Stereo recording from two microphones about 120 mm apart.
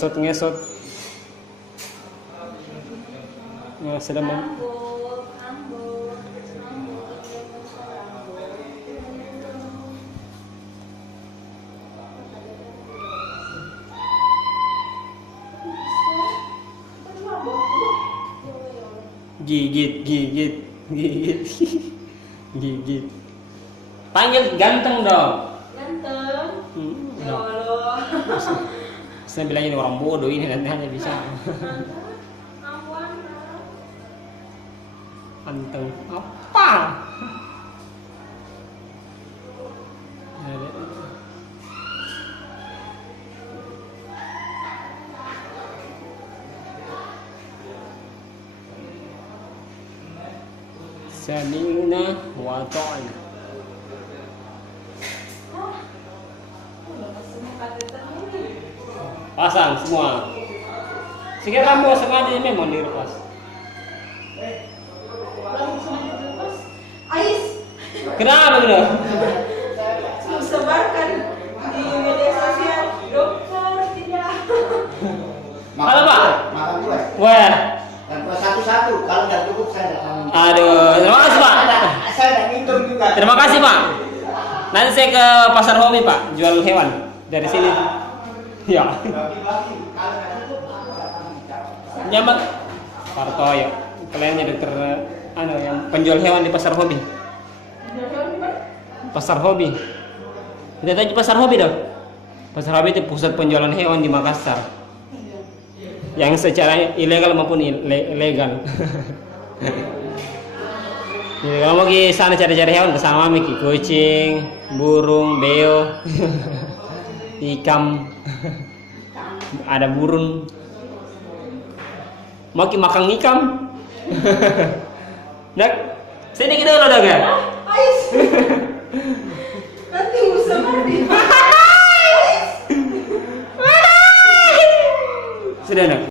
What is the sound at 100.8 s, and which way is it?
A man's voice, 65° left (ahead or behind).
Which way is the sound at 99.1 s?
70° left (ahead or behind).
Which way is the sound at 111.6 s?
70° left (ahead or behind).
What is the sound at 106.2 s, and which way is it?
A man's voice, 75° left (ahead or behind).